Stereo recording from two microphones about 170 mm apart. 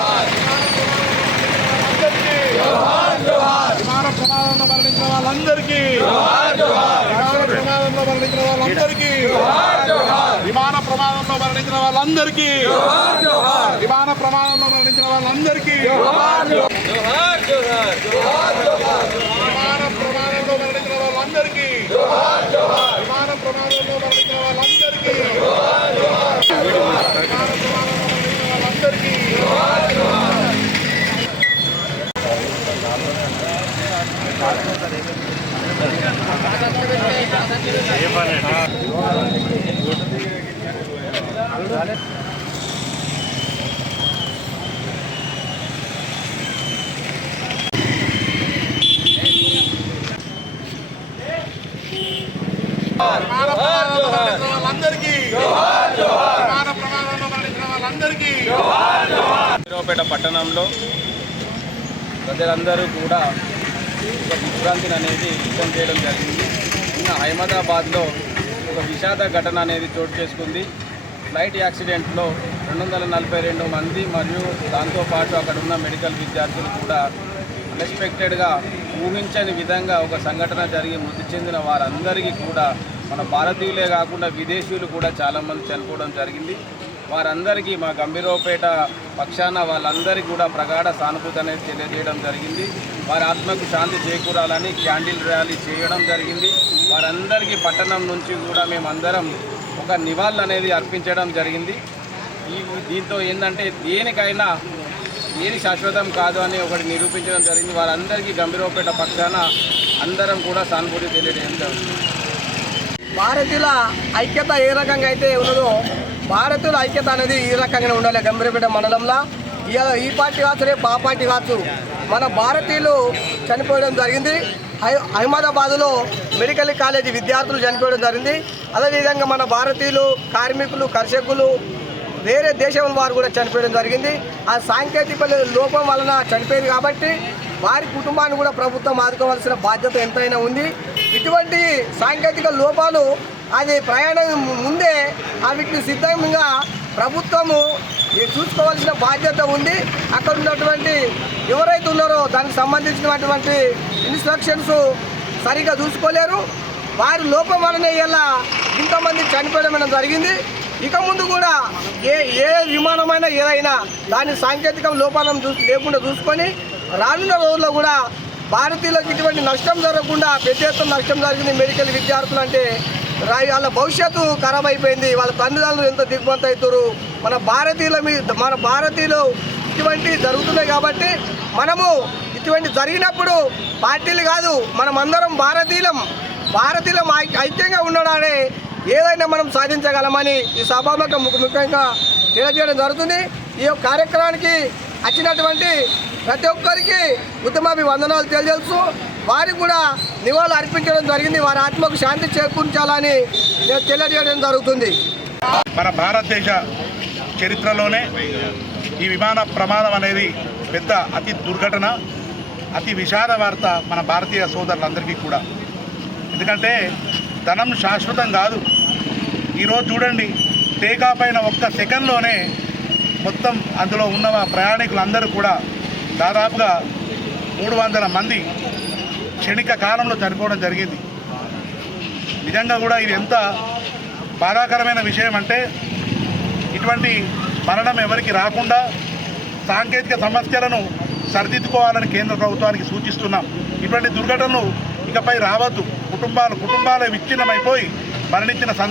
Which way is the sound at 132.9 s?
15° right (ahead or behind).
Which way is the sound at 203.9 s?
5° right (ahead or behind).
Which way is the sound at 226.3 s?
10° right (ahead or behind).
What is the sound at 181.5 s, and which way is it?
Speech, 15° right (ahead or behind).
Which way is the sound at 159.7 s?
10° right (ahead or behind).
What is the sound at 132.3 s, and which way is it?
Speech, centre (ahead or behind).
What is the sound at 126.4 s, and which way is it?
Speech, 5° right (ahead or behind).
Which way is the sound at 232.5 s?
10° right (ahead or behind).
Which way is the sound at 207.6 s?
5° right (ahead or behind).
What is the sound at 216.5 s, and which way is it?
Speech, 10° right (ahead or behind).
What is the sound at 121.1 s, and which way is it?
Speech, 10° right (ahead or behind).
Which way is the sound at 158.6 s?
40° right (ahead or behind).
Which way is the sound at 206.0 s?
10° right (ahead or behind).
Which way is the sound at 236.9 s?
10° right (ahead or behind).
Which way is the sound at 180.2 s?
15° right (ahead or behind).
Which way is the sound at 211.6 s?
10° right (ahead or behind).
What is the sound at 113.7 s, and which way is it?
Speech, centre (ahead or behind).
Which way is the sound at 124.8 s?
Centre (ahead or behind).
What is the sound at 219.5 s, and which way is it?
Speech, 10° right (ahead or behind).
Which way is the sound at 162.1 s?
10° right (ahead or behind).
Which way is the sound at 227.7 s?
10° right (ahead or behind).